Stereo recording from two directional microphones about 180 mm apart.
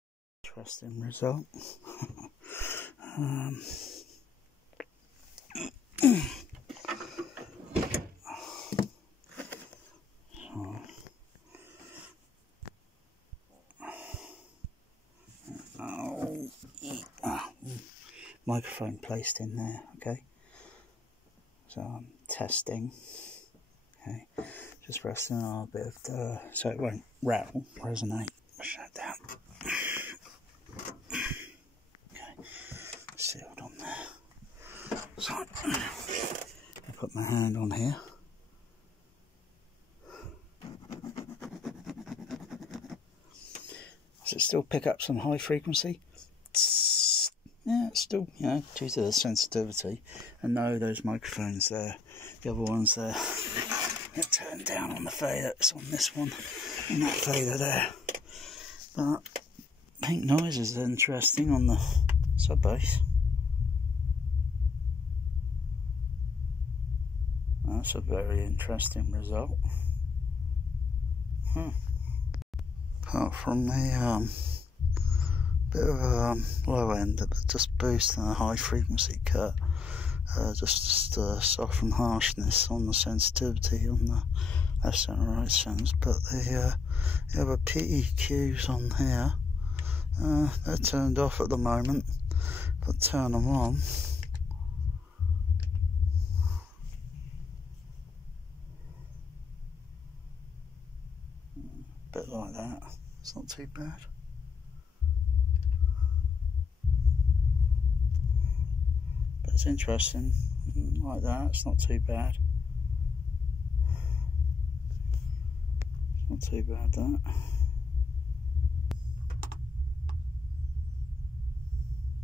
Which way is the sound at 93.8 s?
15° right (ahead or behind).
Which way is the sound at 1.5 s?
10° left (ahead or behind).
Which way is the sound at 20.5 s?
5° left (ahead or behind).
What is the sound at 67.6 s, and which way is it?
Speech, 10° right (ahead or behind).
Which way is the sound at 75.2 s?
10° right (ahead or behind).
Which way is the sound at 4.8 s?
5° left (ahead or behind).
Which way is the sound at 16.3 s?
Centre (ahead or behind).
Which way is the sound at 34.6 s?
10° right (ahead or behind).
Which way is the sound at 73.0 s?
5° right (ahead or behind).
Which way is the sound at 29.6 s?
5° right (ahead or behind).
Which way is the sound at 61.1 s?
10° right (ahead or behind).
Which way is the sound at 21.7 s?
5° left (ahead or behind).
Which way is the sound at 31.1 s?
10° right (ahead or behind).